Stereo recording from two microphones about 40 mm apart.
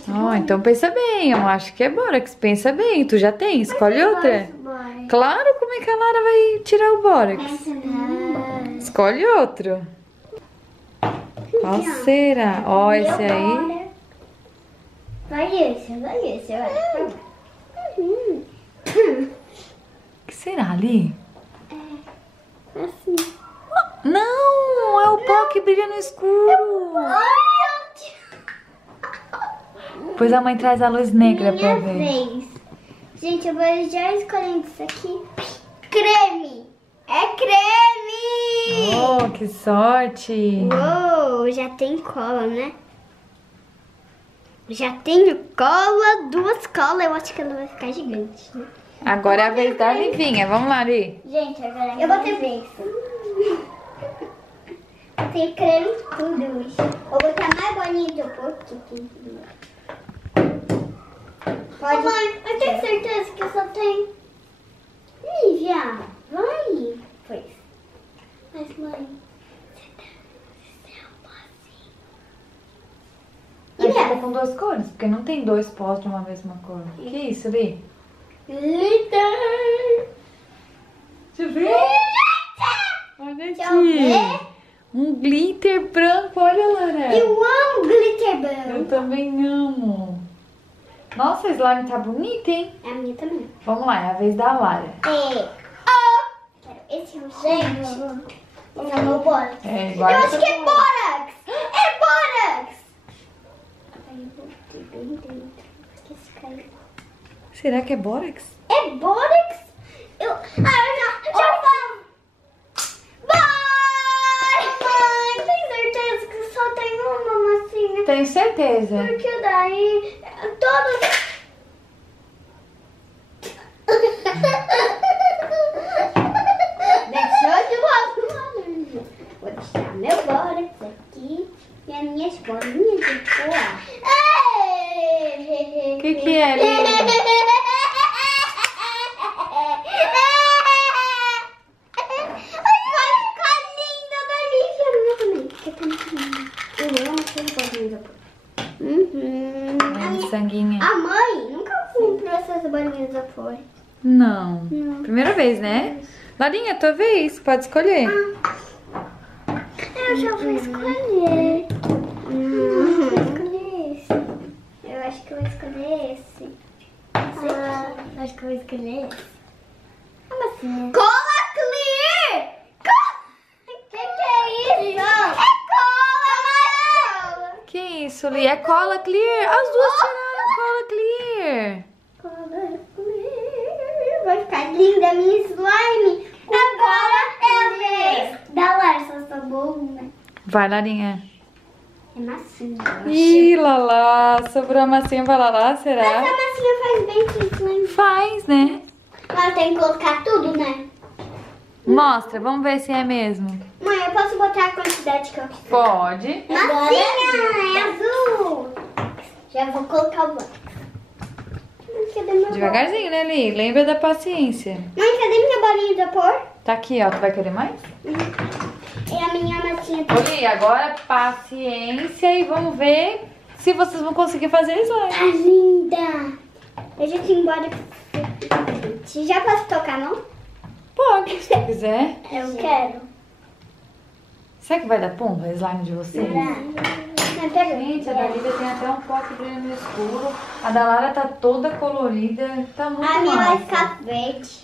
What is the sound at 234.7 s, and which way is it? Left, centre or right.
A child's voice, centre.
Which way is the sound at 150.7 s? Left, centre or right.
Centre.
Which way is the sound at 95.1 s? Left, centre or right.
Centre.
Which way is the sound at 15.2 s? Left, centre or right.
Centre.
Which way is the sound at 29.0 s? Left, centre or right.
Centre.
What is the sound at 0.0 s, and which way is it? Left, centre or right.
Speech, centre.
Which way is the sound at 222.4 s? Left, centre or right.
Centre.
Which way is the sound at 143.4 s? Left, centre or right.
Right.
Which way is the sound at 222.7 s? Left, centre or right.
Right.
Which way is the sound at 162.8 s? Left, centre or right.
Centre.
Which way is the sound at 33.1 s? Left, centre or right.
Right.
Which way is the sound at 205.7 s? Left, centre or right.
Centre.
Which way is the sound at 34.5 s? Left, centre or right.
Centre.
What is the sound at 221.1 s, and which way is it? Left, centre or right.
A woman's voice, right.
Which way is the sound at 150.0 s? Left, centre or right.
Centre.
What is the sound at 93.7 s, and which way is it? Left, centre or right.
A woman's voice, left.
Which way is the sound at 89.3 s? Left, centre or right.
Left.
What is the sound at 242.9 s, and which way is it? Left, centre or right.
A child's voice, centre.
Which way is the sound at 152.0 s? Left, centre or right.
Centre.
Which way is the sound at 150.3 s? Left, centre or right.
Centre.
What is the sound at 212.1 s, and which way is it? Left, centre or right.
A woman's voice, centre.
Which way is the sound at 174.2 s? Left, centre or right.
Centre.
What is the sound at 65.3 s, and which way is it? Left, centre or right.
A child's voice, centre.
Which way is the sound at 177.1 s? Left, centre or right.
Centre.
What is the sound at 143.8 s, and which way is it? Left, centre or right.
Child singing, centre.